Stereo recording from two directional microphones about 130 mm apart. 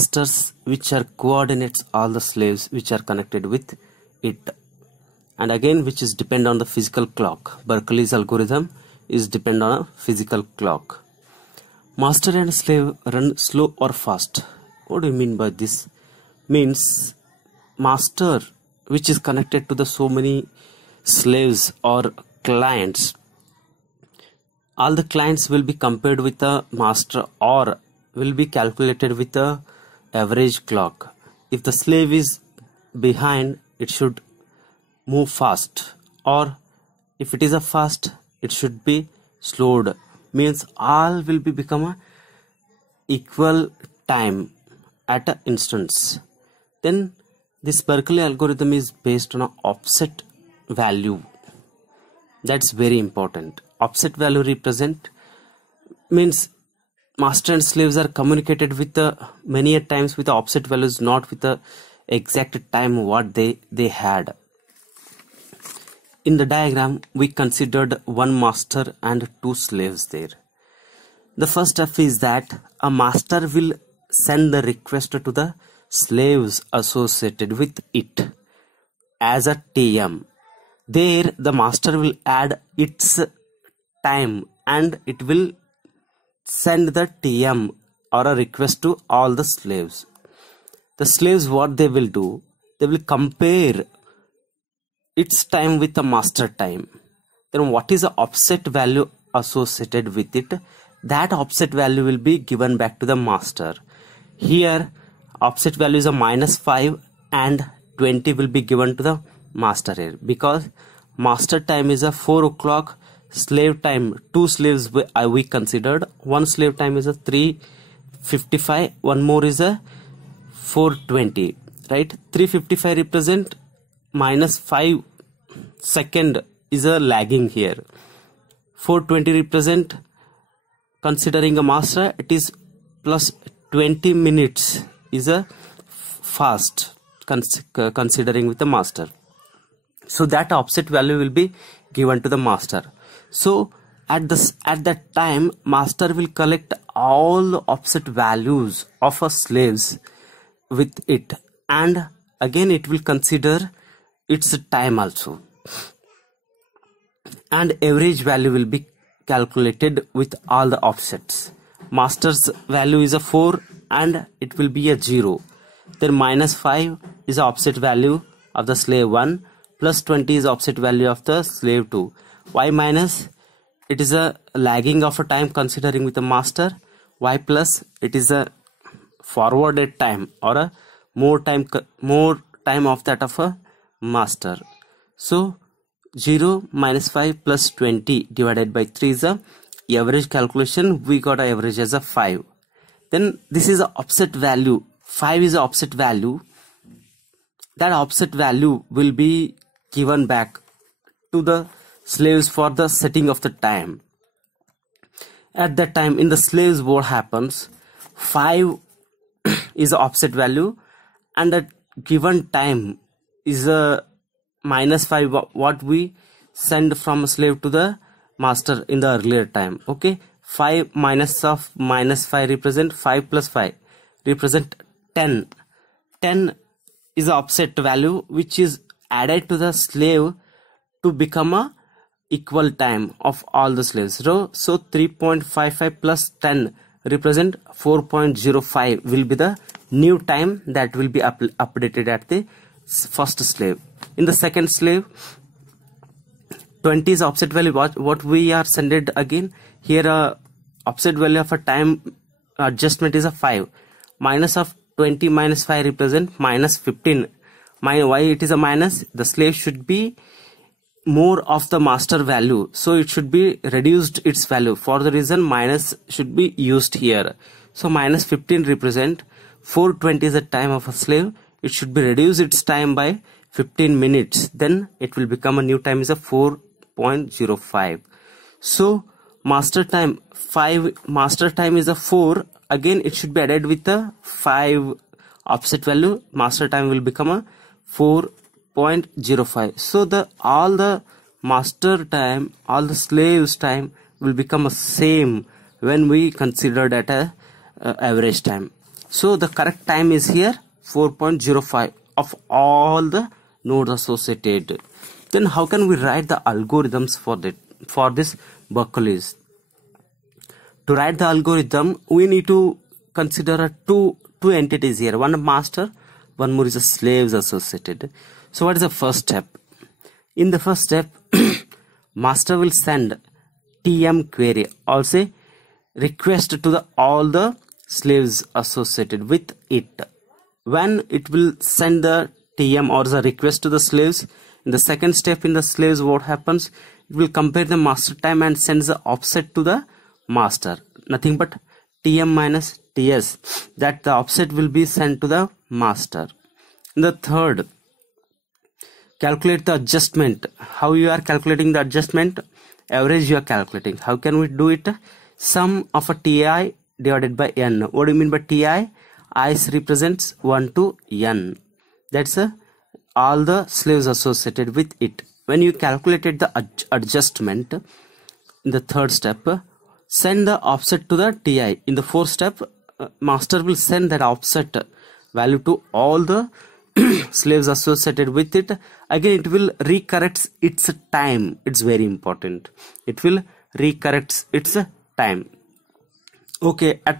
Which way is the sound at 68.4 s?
30° right (ahead or behind).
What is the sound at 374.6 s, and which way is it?
Speech, 40° right (ahead or behind).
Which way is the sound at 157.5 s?
35° right (ahead or behind).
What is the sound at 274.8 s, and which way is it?
Speech, 20° right (ahead or behind).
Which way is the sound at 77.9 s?
45° right (ahead or behind).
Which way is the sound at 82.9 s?
20° right (ahead or behind).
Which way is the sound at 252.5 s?
25° right (ahead or behind).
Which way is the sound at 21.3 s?
55° right (ahead or behind).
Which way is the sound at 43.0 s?
25° right (ahead or behind).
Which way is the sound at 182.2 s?
30° right (ahead or behind).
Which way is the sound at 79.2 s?
30° right (ahead or behind).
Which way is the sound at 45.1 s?
40° right (ahead or behind).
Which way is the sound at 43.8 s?
40° right (ahead or behind).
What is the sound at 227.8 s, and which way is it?
Speech, 45° right (ahead or behind).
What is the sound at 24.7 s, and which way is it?
Speech, 50° right (ahead or behind).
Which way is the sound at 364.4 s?
25° right (ahead or behind).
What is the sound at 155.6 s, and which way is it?
A child's voice, 10° right (ahead or behind).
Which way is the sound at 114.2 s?
35° right (ahead or behind).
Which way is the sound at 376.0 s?
15° right (ahead or behind).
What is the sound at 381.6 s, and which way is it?
Speech, 30° right (ahead or behind).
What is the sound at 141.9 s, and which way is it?
Speech, 20° right (ahead or behind).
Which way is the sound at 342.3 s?
25° right (ahead or behind).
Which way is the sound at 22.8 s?
45° right (ahead or behind).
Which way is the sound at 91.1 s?
35° right (ahead or behind).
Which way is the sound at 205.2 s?
35° right (ahead or behind).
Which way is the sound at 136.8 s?
40° right (ahead or behind).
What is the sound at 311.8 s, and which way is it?
Speech, 10° right (ahead or behind).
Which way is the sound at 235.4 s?
30° right (ahead or behind).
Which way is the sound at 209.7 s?
25° right (ahead or behind).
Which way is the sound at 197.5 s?
35° right (ahead or behind).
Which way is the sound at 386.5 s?
35° right (ahead or behind).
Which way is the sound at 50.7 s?
45° right (ahead or behind).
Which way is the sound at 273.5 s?
35° right (ahead or behind).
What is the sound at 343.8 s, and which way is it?
Speech, 25° right (ahead or behind).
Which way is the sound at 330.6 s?
35° right (ahead or behind).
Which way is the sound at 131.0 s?
45° right (ahead or behind).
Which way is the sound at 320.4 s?
20° right (ahead or behind).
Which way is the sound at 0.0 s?
45° right (ahead or behind).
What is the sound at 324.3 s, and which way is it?
Speech, 20° right (ahead or behind).